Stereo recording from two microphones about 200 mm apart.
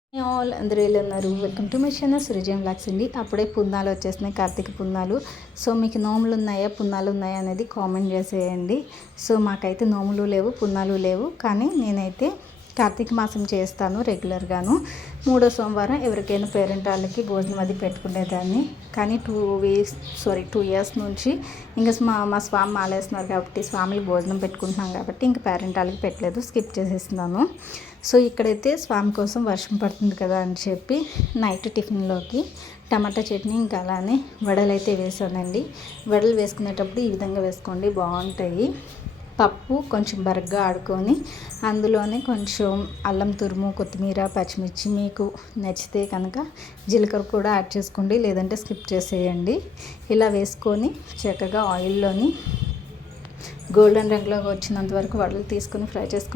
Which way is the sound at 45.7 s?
25° left (ahead or behind).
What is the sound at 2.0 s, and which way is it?
Speech, 10° left (ahead or behind).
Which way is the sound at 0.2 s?
20° left (ahead or behind).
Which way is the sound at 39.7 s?
20° left (ahead or behind).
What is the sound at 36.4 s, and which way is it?
Speech, 20° left (ahead or behind).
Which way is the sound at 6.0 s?
10° left (ahead or behind).